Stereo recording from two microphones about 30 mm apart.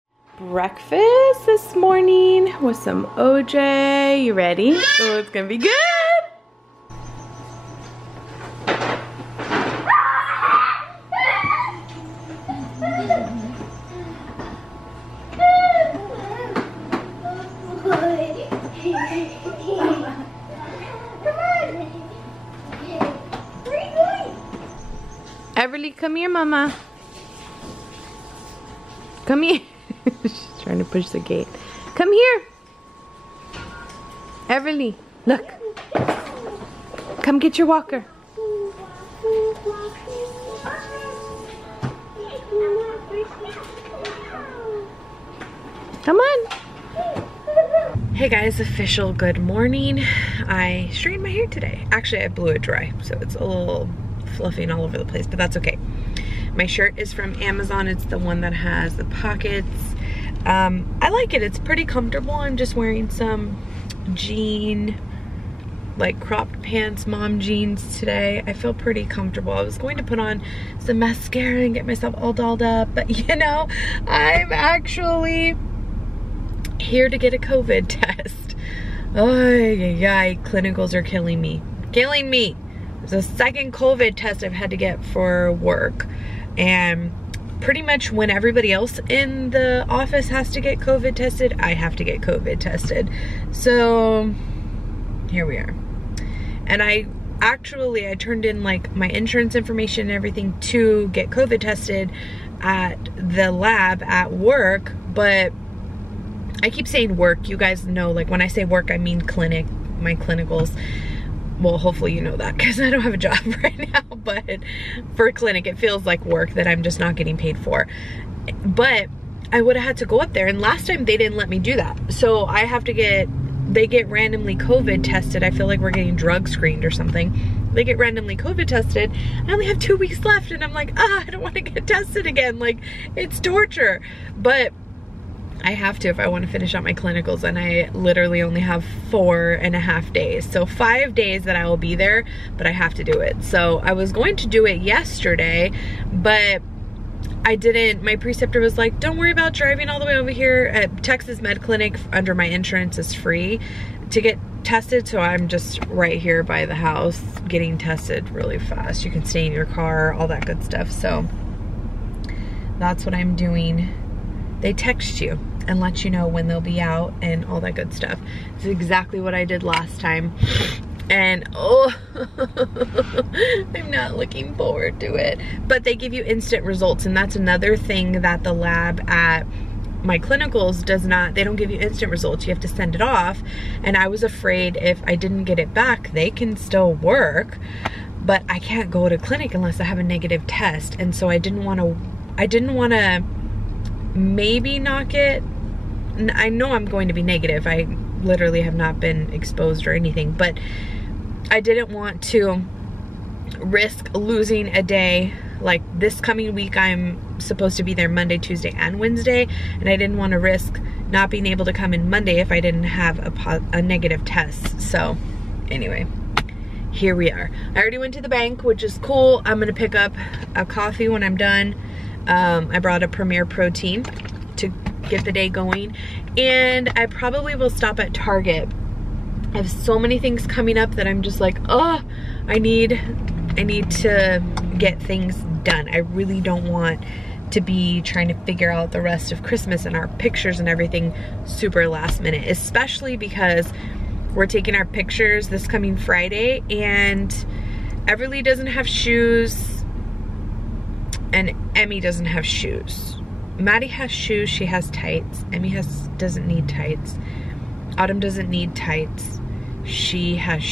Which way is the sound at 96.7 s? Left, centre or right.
Centre.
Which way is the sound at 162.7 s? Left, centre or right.
Left.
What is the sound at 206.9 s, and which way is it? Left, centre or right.
Speech, centre.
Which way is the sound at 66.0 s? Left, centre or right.
Centre.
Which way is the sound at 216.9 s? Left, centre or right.
Centre.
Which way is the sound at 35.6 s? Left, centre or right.
Right.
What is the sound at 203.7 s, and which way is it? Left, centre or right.
Speech, centre.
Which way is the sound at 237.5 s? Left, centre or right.
Centre.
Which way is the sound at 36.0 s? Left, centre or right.
Centre.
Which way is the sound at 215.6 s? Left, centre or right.
Left.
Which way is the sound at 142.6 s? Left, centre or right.
Centre.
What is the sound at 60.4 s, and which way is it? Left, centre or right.
Speech, centre.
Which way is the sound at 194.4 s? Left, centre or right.
Centre.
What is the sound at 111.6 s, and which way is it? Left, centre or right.
Speech, centre.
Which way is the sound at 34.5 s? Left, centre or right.
Centre.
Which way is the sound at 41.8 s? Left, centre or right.
Centre.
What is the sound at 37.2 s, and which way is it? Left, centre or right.
A woman's voice, centre.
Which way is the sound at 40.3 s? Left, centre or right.
Right.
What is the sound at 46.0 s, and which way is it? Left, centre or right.
A woman's voice, centre.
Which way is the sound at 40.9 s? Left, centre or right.
Centre.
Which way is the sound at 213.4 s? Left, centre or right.
Centre.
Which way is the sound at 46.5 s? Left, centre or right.
Centre.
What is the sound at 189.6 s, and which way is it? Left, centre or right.
Speech, centre.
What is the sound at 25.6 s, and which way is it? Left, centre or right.
A woman's voice, centre.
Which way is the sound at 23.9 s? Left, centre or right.
Centre.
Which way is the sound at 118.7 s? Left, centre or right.
Centre.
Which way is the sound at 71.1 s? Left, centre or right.
Centre.